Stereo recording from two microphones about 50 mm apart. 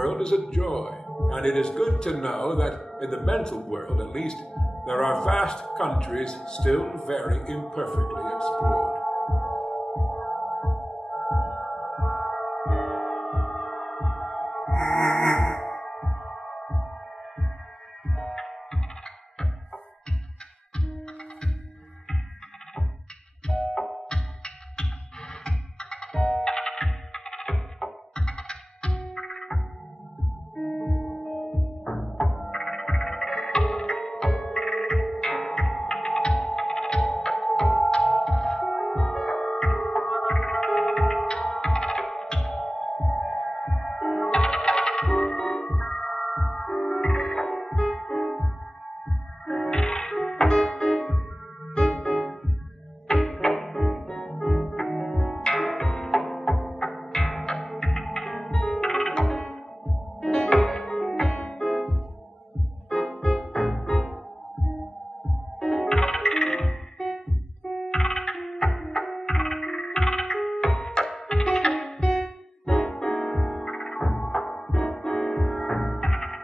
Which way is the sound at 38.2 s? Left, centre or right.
Centre.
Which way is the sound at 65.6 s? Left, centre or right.
Centre.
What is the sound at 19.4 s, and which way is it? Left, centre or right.
Music, centre.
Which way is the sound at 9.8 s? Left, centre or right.
Centre.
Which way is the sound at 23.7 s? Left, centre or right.
Centre.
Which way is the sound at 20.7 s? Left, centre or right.
Centre.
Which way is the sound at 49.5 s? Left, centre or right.
Centre.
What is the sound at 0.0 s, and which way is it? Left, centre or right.
Speech, centre.